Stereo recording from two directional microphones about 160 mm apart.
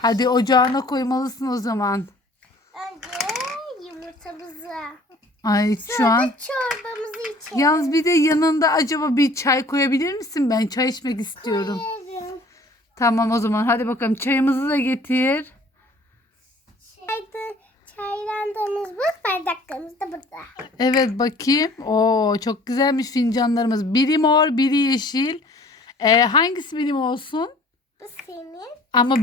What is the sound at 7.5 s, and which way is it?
A woman's voice, 20° left (ahead or behind).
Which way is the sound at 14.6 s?
10° left (ahead or behind).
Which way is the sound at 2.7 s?
Centre (ahead or behind).